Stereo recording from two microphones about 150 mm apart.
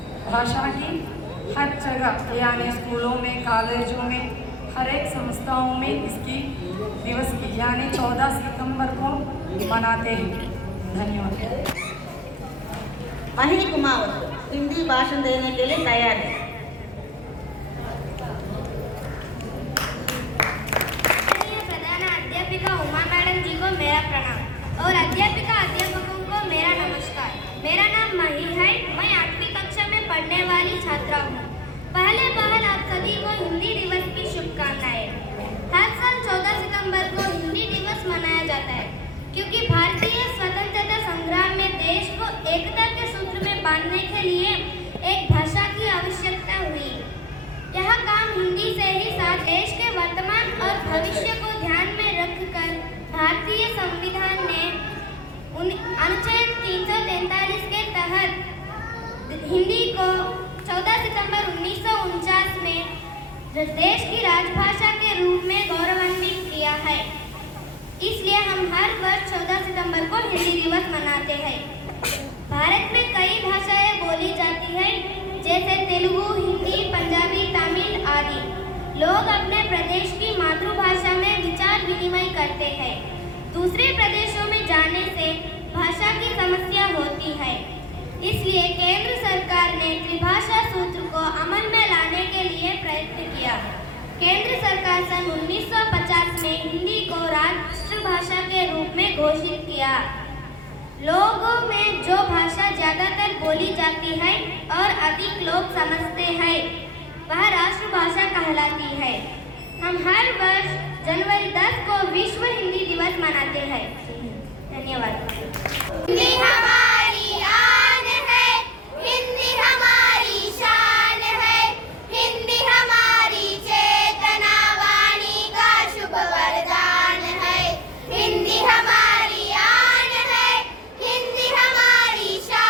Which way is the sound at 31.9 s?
25° left (ahead or behind).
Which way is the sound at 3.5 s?
20° left (ahead or behind).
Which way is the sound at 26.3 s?
20° left (ahead or behind).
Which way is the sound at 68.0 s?
20° left (ahead or behind).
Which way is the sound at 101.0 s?
20° left (ahead or behind).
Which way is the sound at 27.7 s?
20° left (ahead or behind).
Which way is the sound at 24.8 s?
20° left (ahead or behind).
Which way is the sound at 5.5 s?
15° left (ahead or behind).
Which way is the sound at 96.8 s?
20° left (ahead or behind).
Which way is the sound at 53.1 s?
20° left (ahead or behind).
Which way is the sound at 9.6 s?
25° left (ahead or behind).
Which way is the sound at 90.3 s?
20° left (ahead or behind).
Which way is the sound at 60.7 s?
25° left (ahead or behind).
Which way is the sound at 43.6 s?
20° left (ahead or behind).